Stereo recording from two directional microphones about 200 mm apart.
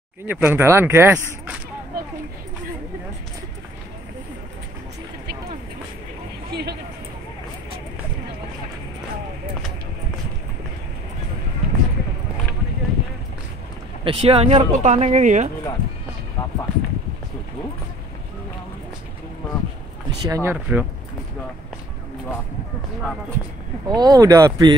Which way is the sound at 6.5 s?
55° right (ahead or behind).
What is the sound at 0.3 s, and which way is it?
Speech, 10° right (ahead or behind).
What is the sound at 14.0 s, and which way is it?
Speech, 25° right (ahead or behind).